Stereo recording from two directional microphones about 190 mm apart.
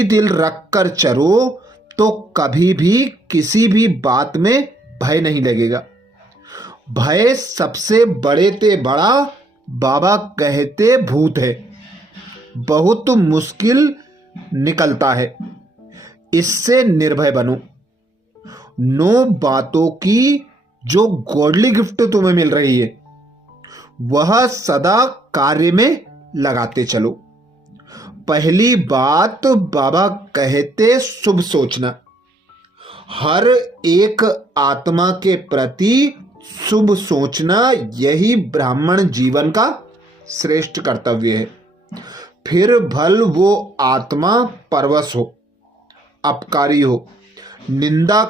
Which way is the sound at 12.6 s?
15° right (ahead or behind).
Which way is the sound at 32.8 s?
30° right (ahead or behind).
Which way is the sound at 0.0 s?
15° right (ahead or behind).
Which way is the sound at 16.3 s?
15° right (ahead or behind).